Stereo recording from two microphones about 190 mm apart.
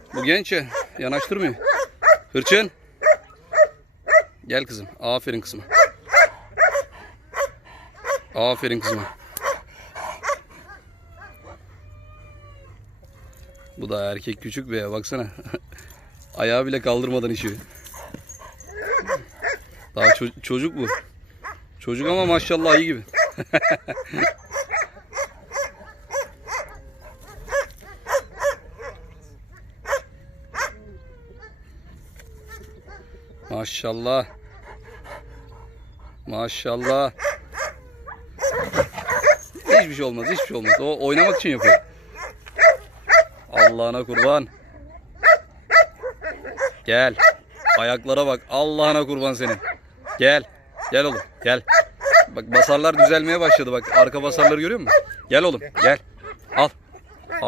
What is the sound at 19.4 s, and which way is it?
Dog, 70° right (ahead or behind).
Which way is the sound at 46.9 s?
5° right (ahead or behind).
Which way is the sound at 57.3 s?
70° right (ahead or behind).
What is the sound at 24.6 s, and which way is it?
Dog, 60° right (ahead or behind).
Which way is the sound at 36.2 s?
5° right (ahead or behind).